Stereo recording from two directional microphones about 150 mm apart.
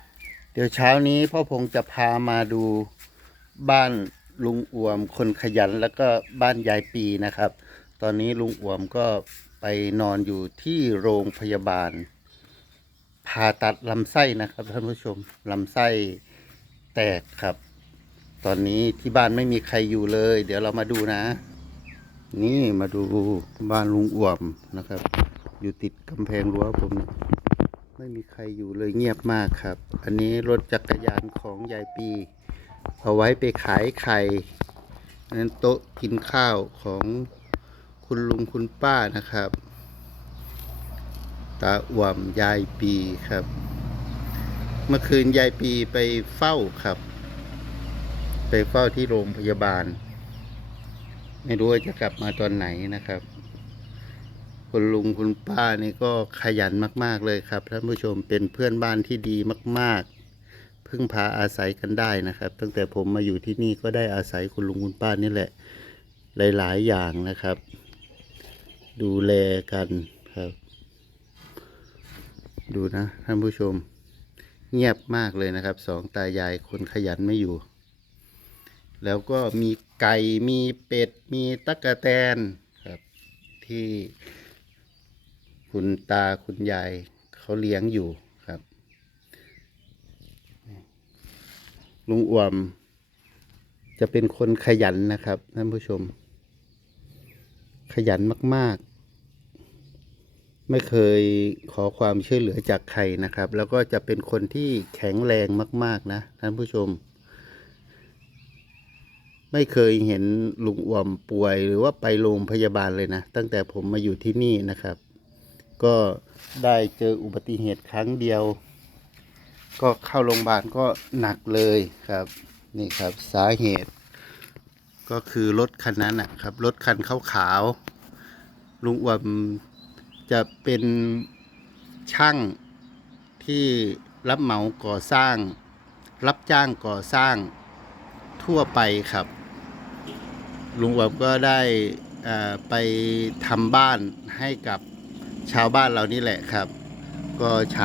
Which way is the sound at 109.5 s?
25° right (ahead or behind).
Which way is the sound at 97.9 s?
20° right (ahead or behind).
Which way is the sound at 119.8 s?
10° right (ahead or behind).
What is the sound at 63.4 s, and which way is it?
Speech, 25° right (ahead or behind).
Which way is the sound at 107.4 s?
25° right (ahead or behind).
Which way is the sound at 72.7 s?
15° right (ahead or behind).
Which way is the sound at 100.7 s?
25° right (ahead or behind).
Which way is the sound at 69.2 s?
25° right (ahead or behind).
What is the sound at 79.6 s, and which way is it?
Speech, 5° left (ahead or behind).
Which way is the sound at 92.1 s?
15° right (ahead or behind).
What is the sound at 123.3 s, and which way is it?
Speech, 30° right (ahead or behind).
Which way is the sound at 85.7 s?
5° left (ahead or behind).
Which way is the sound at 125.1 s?
5° left (ahead or behind).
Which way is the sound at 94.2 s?
20° right (ahead or behind).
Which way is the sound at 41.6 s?
10° left (ahead or behind).